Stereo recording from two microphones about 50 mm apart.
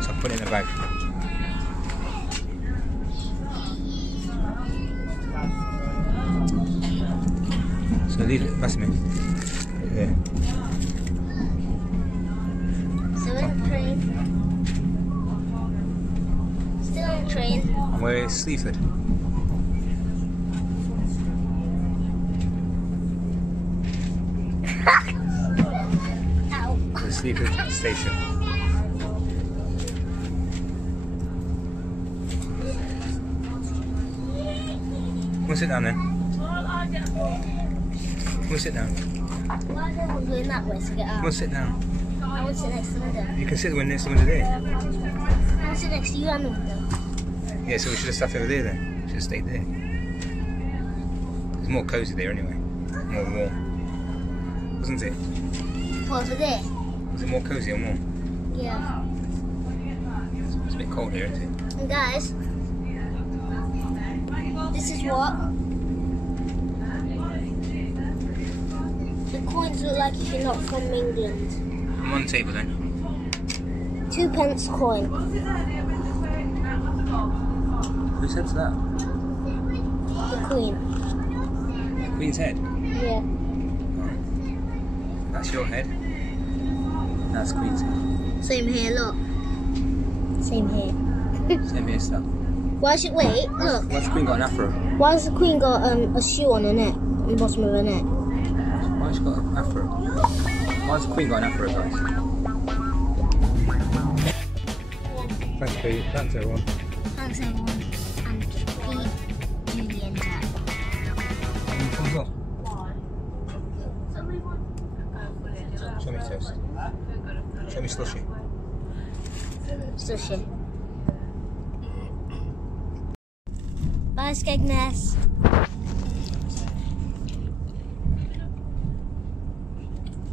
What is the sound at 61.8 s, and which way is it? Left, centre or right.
A child's voice, centre.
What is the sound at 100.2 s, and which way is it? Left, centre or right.
Speech, centre.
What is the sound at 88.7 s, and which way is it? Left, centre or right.
Speech, centre.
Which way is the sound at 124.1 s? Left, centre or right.
Right.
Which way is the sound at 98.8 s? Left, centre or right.
Centre.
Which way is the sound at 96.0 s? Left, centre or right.
Left.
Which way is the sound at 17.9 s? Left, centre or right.
Centre.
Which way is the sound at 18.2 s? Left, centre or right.
Centre.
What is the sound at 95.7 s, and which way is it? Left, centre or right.
A woman's voice, left.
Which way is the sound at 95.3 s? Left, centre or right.
Left.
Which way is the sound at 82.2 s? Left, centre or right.
Centre.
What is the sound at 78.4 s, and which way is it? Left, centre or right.
Speech, right.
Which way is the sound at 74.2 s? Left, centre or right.
Left.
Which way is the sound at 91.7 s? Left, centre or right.
Centre.